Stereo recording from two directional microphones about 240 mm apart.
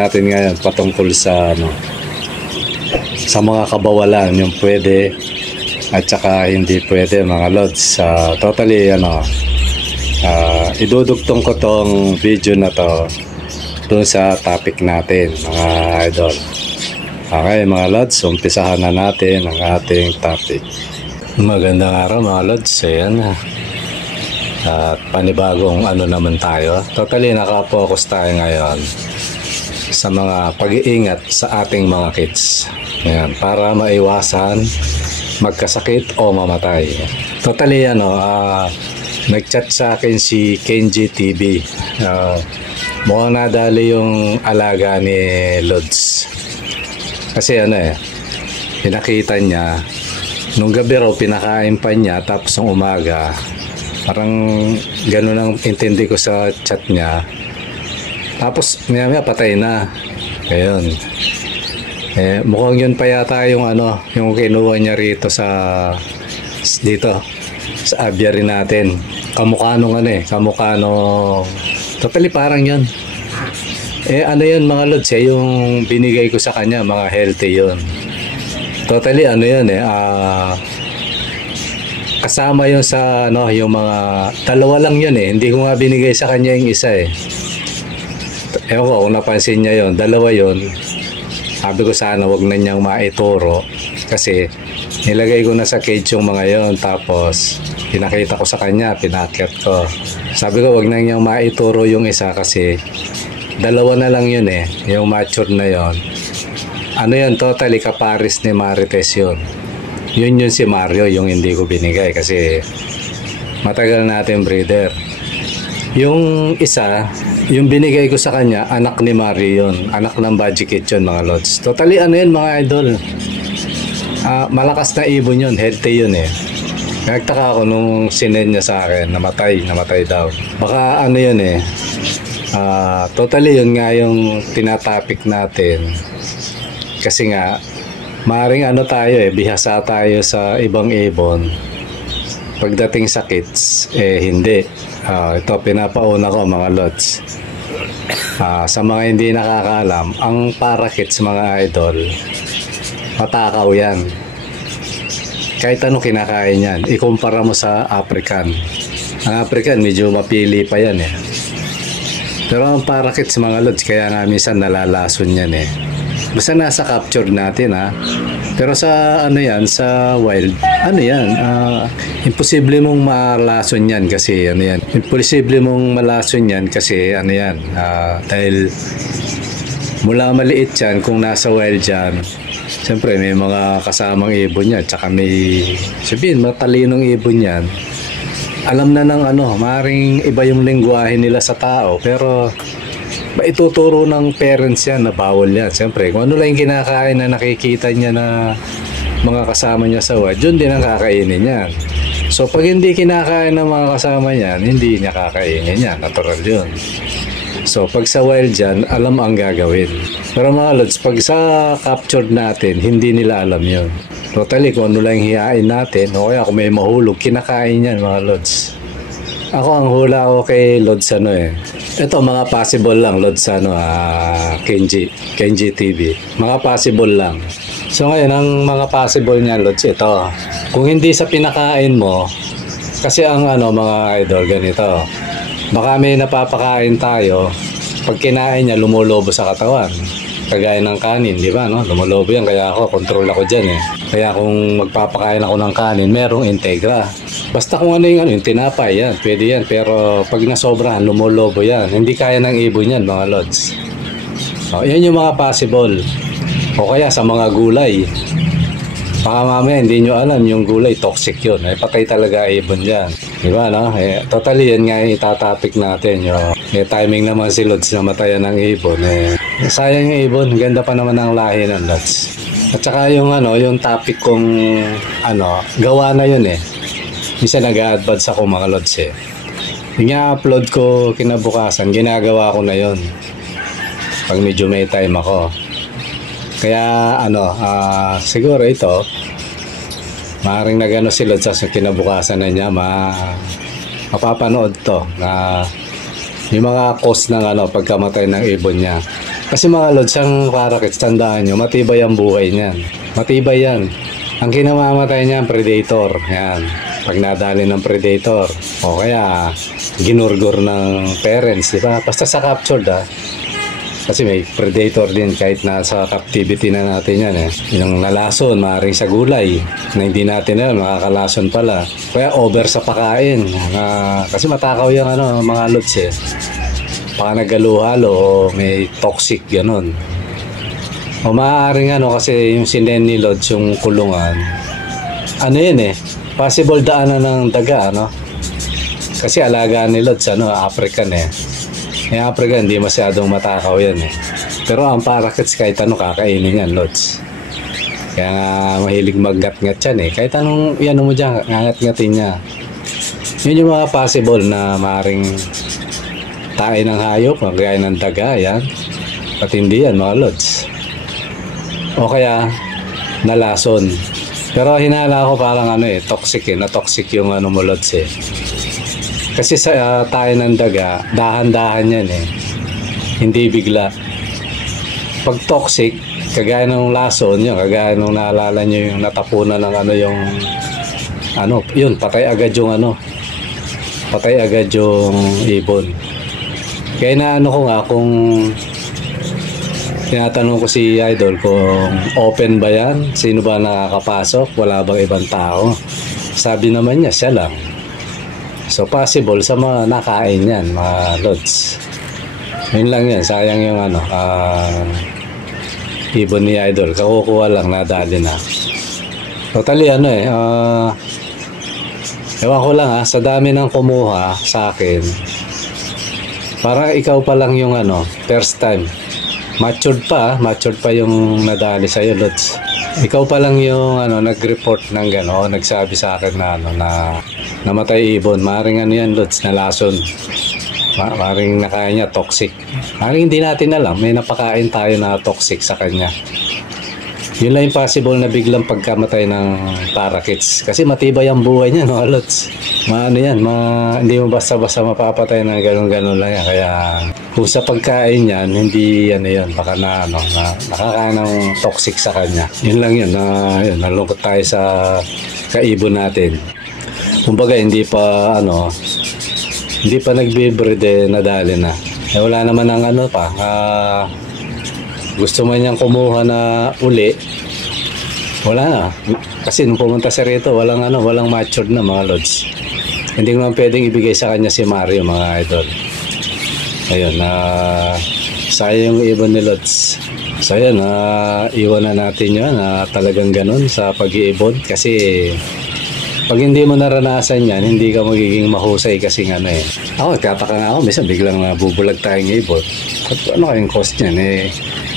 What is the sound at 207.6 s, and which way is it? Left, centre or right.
A man's voice, left.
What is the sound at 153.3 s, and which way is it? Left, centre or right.
Speech, left.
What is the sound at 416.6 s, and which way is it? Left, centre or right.
Speech, left.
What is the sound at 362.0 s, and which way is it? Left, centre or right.
A man's voice, left.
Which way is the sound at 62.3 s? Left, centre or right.
Left.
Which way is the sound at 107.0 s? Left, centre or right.
Left.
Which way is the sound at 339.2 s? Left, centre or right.
Left.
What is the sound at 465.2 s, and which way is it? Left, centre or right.
Speech, left.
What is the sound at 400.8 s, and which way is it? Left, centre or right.
Speech, left.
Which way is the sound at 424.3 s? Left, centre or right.
Left.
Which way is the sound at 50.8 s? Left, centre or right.
Left.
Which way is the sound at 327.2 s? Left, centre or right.
Left.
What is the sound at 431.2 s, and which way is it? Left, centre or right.
Speech, left.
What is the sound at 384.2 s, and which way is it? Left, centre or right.
Speech, left.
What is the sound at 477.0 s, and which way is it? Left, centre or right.
Speech, left.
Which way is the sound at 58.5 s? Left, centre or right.
Left.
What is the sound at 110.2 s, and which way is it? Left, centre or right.
Speech, left.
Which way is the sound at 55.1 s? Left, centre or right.
Left.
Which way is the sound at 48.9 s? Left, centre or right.
Left.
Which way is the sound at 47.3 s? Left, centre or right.
Left.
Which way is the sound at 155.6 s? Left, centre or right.
Left.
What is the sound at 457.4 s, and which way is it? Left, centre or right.
Speech, left.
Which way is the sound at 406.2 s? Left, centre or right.
Left.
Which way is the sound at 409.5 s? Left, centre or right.
Left.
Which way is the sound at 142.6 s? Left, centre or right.
Left.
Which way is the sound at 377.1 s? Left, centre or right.
Left.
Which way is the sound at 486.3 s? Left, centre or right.
Left.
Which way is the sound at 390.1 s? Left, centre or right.
Left.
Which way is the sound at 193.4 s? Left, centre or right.
Left.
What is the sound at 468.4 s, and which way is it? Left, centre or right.
Speech, left.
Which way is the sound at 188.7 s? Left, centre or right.
Left.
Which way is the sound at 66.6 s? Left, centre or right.
Left.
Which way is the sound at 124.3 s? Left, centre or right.
Left.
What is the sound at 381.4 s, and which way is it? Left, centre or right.
Speech, left.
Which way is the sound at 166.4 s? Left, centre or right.
Left.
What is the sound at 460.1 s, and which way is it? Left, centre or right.
Speech, left.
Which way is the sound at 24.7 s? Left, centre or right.
Left.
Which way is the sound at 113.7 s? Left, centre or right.
Left.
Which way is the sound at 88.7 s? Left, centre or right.
Left.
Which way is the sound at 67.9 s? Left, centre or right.
Left.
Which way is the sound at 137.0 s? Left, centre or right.
Left.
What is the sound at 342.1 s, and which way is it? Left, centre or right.
Speech, left.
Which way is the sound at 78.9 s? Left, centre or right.
Left.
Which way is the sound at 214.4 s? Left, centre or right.
Left.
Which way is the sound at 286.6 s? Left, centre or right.
Left.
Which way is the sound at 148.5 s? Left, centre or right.
Left.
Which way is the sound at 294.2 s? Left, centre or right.
Left.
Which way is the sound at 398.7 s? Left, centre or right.
Left.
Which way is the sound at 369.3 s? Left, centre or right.
Left.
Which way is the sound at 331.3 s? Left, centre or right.
Left.